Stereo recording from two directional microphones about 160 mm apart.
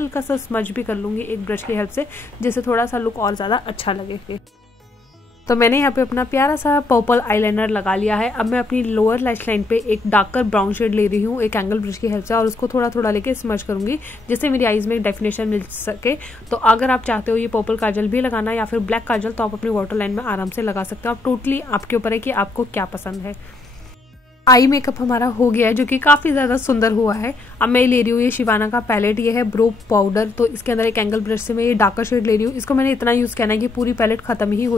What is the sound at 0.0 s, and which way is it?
Speech, 15° left (ahead or behind).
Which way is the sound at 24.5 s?
20° left (ahead or behind).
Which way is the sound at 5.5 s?
15° left (ahead or behind).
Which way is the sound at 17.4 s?
10° left (ahead or behind).